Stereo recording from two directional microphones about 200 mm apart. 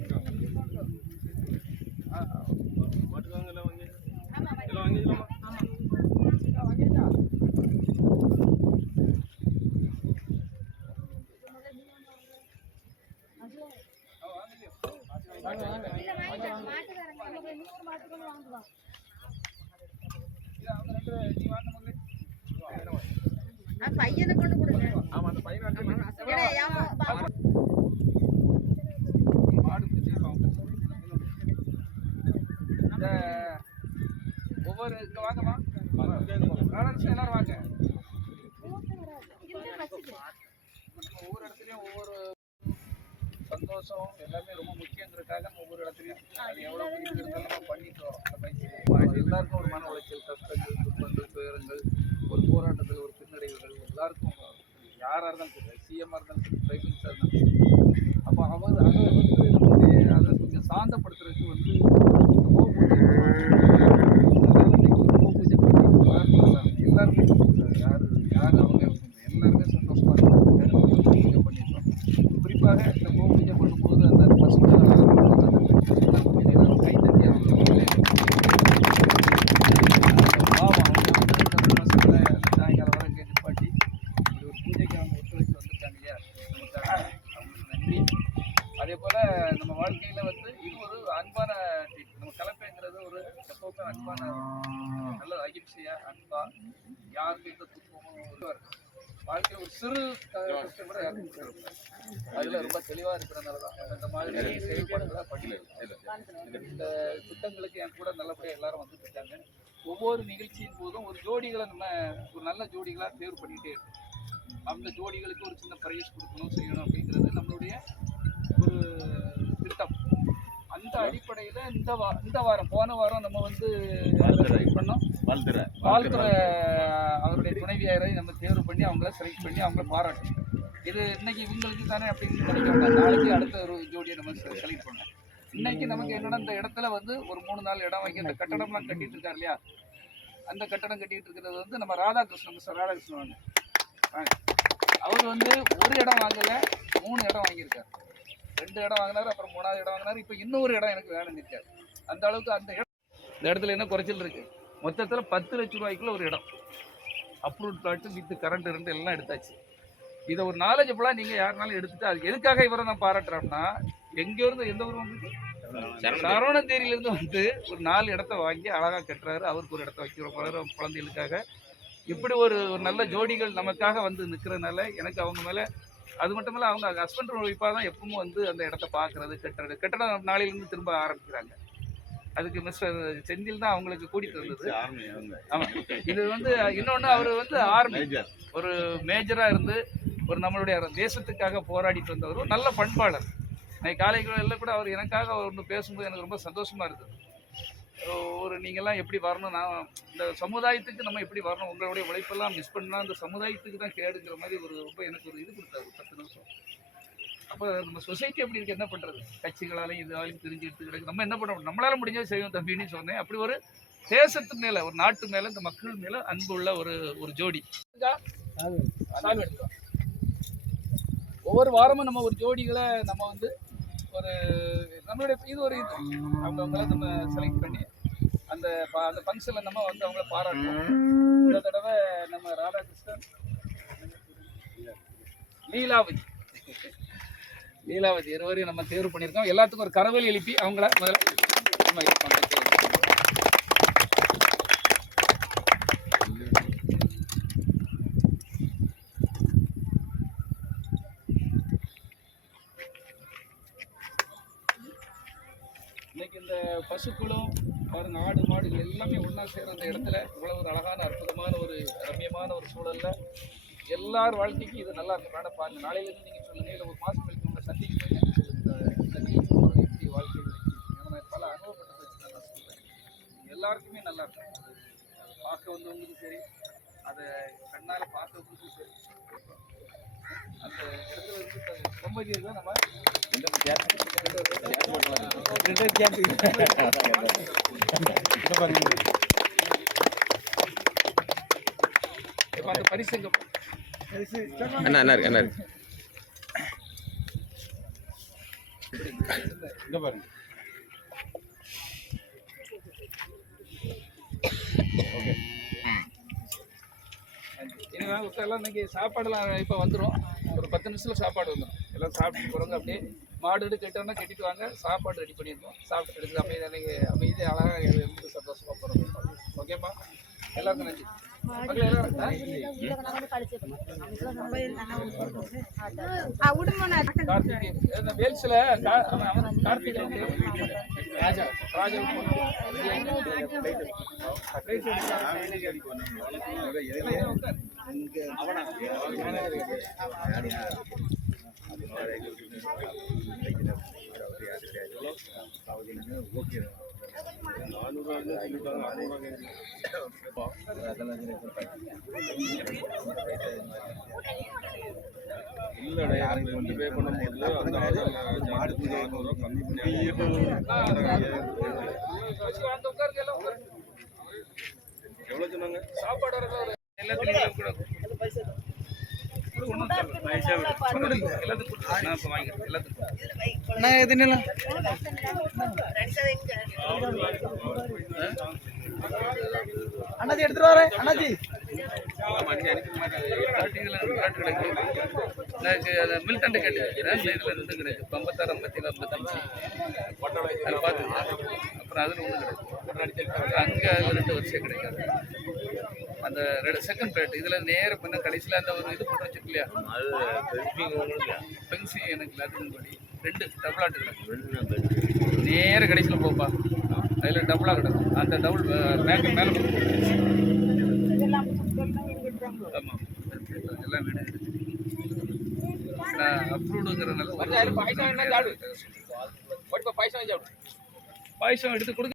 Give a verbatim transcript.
பையனை கொண்டு கொடுங்க. ஆமா அந்த பையனை ஒவ்வொரு இங்க வாங்கம்மா எல்லாரும் வாங்க. ஒவ்வொரு இடத்துலயும் ஒவ்வொரு சந்தோஷம் எல்லாமே ரொம்ப முக்கியங்கிறதுக்காக நம்ம ஒவ்வொரு இடத்துலையும் அது எவ்வளோ இருந்தாலும் நம்ம பண்ணிட்டு வரோம். அந்த பயிற்சி எல்லாருக்கும் ஒரு மன உளைச்சல், கஷ்டங்கள், துன்பங்கள், துயரங்கள், ஒரு போராட்டத்தில் ஒரு பின்னடைவுகள் எல்லாருக்கும் யாராக இருந்தாலும் சரி, சிஎம்மாக இருந்தாலும் சரி, பிரைம் மினிஸ்டர் இருந்தாலும் சரி. அப்போ அவர் அதை வந்து நம்மளுடைய அதை கொஞ்சம் சாந்தப்படுத்துறதுக்கு வந்து கோ பூஜை கோ பூஜை பண்ணி எல்லாருமே யார் யார் அவங்க எல்லாருமே சந்தோஷமாக இருக்காங்க. பூஜை பண்ணியிருக்கோம். குறிப்பாக இந்த கோ பூஜை பண்ணும்போது அந்த ஃபஸ்ட்டு கை தட்டி அவங்க பாவம் அவங்க வந்து அந்த பசங்களை சாயங்காலம் வர இங்கே நிப்பாட்டி ஒரு பூஜைக்கு அவங்க ஒத்துழைச்சு வந்துருக்காங்க இல்லையா, அவங்களுக்கு நன்றி. அதே போல் நம்ம வாழ்க்கையில் வந்து இது ஒரு அன்பான நம்ம கலப்பைங்கிறது ஒரு எப்போவுமே அன்பான நல்ல அகிம்சையா அன்பா யாருக்கு எந்த துன்பமும் வாழ்க்கையில் ஒரு சிறு கஷ்டம் கூட யாருக்கும் இருக்கும். அதில் ரொம்ப தெளிவாக இருக்கிறதுனால தான் இந்த மாதிரி செயல்பாடுகளாக பண்ணி இந்த திட்டங்களுக்கு என் கூட நல்லபடியாக எல்லாரும் வந்துட்டு இருக்காங்க. ஒவ்வொரு நிகழ்ச்சியின் போதும் ஒரு ஜோடிகளை நம்ம ஒரு நல்ல ஜோடிகளாக தேர்வு பண்ணிகிட்டே இருக்கோம். அந்த ஜோடிகளுக்கு ஒரு சின்ன ப்ரைஸ் கொடுக்கணும் செய்யணும் அப்படிங்கிறது நம்மளுடைய ஒரு திட்டம். அந்த அடிப்படையில் இந்த வா இந்த வாரம் போன வாரம் நம்ம வந்து செலக்ட் பண்ணோம். வாழ்த்துறை வாழ்த்துறை அவருடைய துணைவியாரை நம்ம தேர்வு பண்ணி அவங்கள செலக்ட் பண்ணி அவங்கள பாராட்டணும். இது இன்னைக்கு இவங்களுக்கு தானே அப்படின்னு நினைக்க வேண்டாம். நாளைக்கு அடுத்த ஒரு ஜோடியை நம்ம செலக்ட் பண்ணோம். இன்னைக்கு நமக்கு என்னென்னா இந்த இடத்துல வந்து ஒரு மூணு நாலு இடம் வாங்கி அந்த கட்டடம்லாம் கட்டிட்டு இருக்காரு இல்லையா, அந்த கட்டடம் கட்டிட்டு இருக்கிறது வந்து நம்ம ராதாகிருஷ்ணன் சார் ராதாகிருஷ்ணன் வாங்க அவர் வந்து ஒரு இடம் வாங்கலை, மூணு இடம் வாங்கியிருக்காரு. ரெண்டு இடம் வாங்கினார், அப்புறம் மூணாவது இடம் வாங்கினார். இப்போ இன்னொரு இடம் எனக்கு வேணும்னு இருக்காரு. அந்த அளவுக்கு அந்த இடம் இந்த இடத்துல என்ன குறைச்சல் இருக்குது. மொத்தத்தில் பத்து லட்ச ரூபாய்க்குள்ள ஒரு இடம் அப்ரூவ் பிளாட்டு வித்து கரண்ட் ரெண்டு எல்லாம் எடுத்தாச்சு. இதை ஒரு நாலேஜபிளாக நீங்கள் யாருனாலும் எடுத்துட்டு அது எதுக்காக இவரை நான் பாராட்டுறோம்னா, எங்கேருந்து எந்த ஊர் வந்து சரவணந்தேரியிலேருந்து வந்து ஒரு நாலு இடத்த வாங்கி அழகாக கட்டுறாரு. அவருக்கு ஒரு இடத்த வைக்கிற போகிற குழந்தைகளுக்காக இப்படி ஒரு ஒரு நல்ல ஜோடிகள் நமக்காக வந்து நிற்கிறதுனால எனக்கு அவங்க மேலே அது மட்டும் இல்லை அவங்க ஹஸ்பண்ட் ஒய்ஃபாக தான் எப்பவும் வந்து அந்த இடத்த பார்க்குறது கட்டுறது கட்டடம் நாளையிலேருந்து திரும்ப ஆரம்பிக்கிறாங்க. அதுக்கு மிஸ்டர் செந்தில் தான் அவங்களுக்கு கூட்டிகிட்டு வந்தது. ஆமாம், இது வந்து இன்னொன்று அவர் வந்து ஆர்மி ஒரு மேஜராக இருந்து ஒரு நம்மளுடைய தேசத்துக்காக போராடிட்டு வந்தவர், நல்ல பண்பாளர். நான் காலைகளில் கூட அவர் எனக்காக ஒன்று பேசும்போது எனக்கு ரொம்ப சந்தோஷமாக இருக்குது. ஒரு நீங்கள்லாம் எப்படி வரணும், நான் இந்த சமுதாயத்துக்கு நம்ம எப்படி வரணும், உங்களுடைய உழைப்பெல்லாம் மிஸ் பண்ணால் அந்த சமுதாயத்துக்கு தான் கேடுங்கிற மாதிரி ஒரு ரொம்ப எனக்கு ஒரு இது கொடுத்தாரு பத்து நிமிஷம். அப்போ நம்ம சொசைட்டி எப்படி இருக்குது, என்ன பண்ணுறது, கட்சிகளாலையும் இதாலையும் தெரிஞ்சு எடுத்துக்கிட்டு நம்ம என்ன பண்ண நம்மளால் முடிஞ்சது செய்வோம் தம்பின்னு சொன்னேன். அப்படி ஒரு தேசத்து மேல ஒரு நாட்டு மேல இந்த மக்கள் மேல அன்பு உள்ள ஒரு ஒரு ஜோடி. ஒவ்வொரு வாரமும் நம்ம ஒரு ஜோடிகளை நம்ம வந்து ஒரு நம்மளுடைய இது ஒரு இது அவங்கவுங்கள நம்ம செலக்ட் பண்ணி அந்த அந்த ஃபங்க்ஷனில் நம்ம வந்து அவங்கள பாராட்டணும். இந்த தடவை நம்ம ராதாகிருஷ்ணன் லீலாவதி லீலாவதி இருவரையும் நம்ம தேர்வு பண்ணியிருக்கோம். எல்லாத்துக்கும் ஒரு கரவொலி எழுப்பி அவங்கள முதல்ல நம்ம இது பண்ண இன்னைக்கு இந்த பசுக்களும் பாருங்க ஆடு மாடுகள் எல்லாமே ஒன்றா சேர அந்த இடத்துல இவ்வளோ ஒரு அழகான அற்புதமான ஒரு ரம்யமான ஒரு சூழல்ல எல்லார் வாழ்க்கைக்கும் இது நல்லா இருக்கும். வேணா பாருங்க நாளையிலேருந்து நீங்கள் சொல்லுங்கள் இல்லை ஒரு மாதம் கழித்து உங்களை சந்திக்க எப்படி வாழ்க்கை நம்ம பல அனுபவப்பட்ட பிரச்சனை நான் சொல்லுவேன். எல்லாருக்குமே நல்லா இருக்கும். பார்க்க வந்தவங்களுக்கும் சரி அதை கண்ணால் பார்த்தவங்களுக்கும் சரி அந்த இடத்துல இருந்து சம்பதியில் தான் நம்ம அந்த பரிசுங்க என்ன என்ன இருக்கு என்ன இருக்கு இந்த பாருங்க. ஓகே இனி எல்லாம் இன்னைக்கு சாப்பாடுலாம் இப்போ வந்துடும். ஒரு பத்து நிமிஷத்தில் சாப்பாடு வந்துடும். எல்லாம் சாப்பிட்டு போகிறவங்க அப்படியே மாடு கேட்டோன்னா கட்டிட்டு வாங்க. சாப்பாடு ரெடி பண்ணியிருக்கோம். சாப்பிட்டு எடுத்து அமைதி அன்னைக்கு அமைதி அழகாக இருந்து சந்தோஷமாக போகிறோம். ஓகேம்மா எல்லாருக்கும் நன்றி. வேல்ஸ்ல கார்த்திகேயன் ராஜா ராஜா இல்லை யாருக்கு வந்து பே பண்ண முடியல. அந்த மாடு பூஜை ஐநூறுரூவா கம்மி பண்ணி எவ்வளோ சொன்னாங்க சாப்பாடு எல்லாத்துக்கும் கூட அண்ணாச்சி எடுத்துட்டு வரேன். அண்ணாச்சி மில்டன் கேட்டு இதுல இருந்து கிடைக்கும் ஐம்பத்தாறு ஐம்பத்தி ஐம்பத்தஞ்சு அது பார்த்து அப்புறம் அதில் ஒன்று கிடைக்கும். அங்கே அதில் ரெண்டு வருஷம் கிடைக்காது. அந்த ரெண்டு செகண்ட் பிளேட் இதில் நேரம் பண்ண கடைசியில் அந்த ஒரு இது போட்டு வச்சிருக்கு இல்லையா பென்சி எனக்கு எல்லாத்துக்கும் படி ரெண்டு டபுளாட்டு கிடக்கும். நேரம் கடைசியில் போப்பா அதில் டபுளாக கிடக்கும். அந்த டபுள் மேலே மேலே ஆமாம் எல்லாம் வீடு அப்ரூவ்டுங்கிறதுனால பாயசம் எடுத்து கொடுக்க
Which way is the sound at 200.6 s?
Centre (ahead or behind).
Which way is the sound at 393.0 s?
20° right (ahead or behind).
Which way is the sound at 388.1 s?
5° right (ahead or behind).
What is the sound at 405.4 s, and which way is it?
Speech, 5° right (ahead or behind).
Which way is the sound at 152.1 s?
15° right (ahead or behind).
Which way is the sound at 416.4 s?
5° left (ahead or behind).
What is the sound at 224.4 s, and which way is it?
Speech, 35° right (ahead or behind).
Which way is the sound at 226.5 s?
30° right (ahead or behind).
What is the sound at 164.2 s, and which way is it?
Speech, 5° right (ahead or behind).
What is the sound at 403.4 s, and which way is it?
Speech, 5° right (ahead or behind).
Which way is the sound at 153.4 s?
30° right (ahead or behind).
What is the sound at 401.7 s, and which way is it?
Speech, 10° right (ahead or behind).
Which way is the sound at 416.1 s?
15° right (ahead or behind).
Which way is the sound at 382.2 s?
30° right (ahead or behind).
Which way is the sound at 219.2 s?
30° right (ahead or behind).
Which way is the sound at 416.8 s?
15° right (ahead or behind).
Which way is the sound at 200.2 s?
20° left (ahead or behind).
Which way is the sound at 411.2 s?
5° right (ahead or behind).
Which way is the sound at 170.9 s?
5° right (ahead or behind).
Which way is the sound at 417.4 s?
20° right (ahead or behind).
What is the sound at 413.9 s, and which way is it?
Speech, centre (ahead or behind).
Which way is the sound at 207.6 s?
20° left (ahead or behind).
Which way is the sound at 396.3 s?
15° right (ahead or behind).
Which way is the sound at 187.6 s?
Centre (ahead or behind).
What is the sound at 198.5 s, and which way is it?
A man's voice, centre (ahead or behind).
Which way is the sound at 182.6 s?
Centre (ahead or behind).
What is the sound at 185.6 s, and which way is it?
Speech, 55° right (ahead or behind).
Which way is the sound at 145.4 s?
50° left (ahead or behind).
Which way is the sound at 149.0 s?
20° right (ahead or behind).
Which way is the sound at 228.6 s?
20° right (ahead or behind).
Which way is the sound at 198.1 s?
20° left (ahead or behind).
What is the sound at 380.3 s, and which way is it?
Speech, 5° left (ahead or behind).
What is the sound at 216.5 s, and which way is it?
Speech, 30° right (ahead or behind).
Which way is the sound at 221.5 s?
30° right (ahead or behind).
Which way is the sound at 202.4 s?
15° left (ahead or behind).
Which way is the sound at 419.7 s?
25° right (ahead or behind).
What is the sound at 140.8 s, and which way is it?
A man's voice, 20° right (ahead or behind).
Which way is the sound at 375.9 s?
50° right (ahead or behind).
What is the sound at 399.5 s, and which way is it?
Speech, 10° right (ahead or behind).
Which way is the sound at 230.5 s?
40° left (ahead or behind).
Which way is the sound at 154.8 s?
5° right (ahead or behind).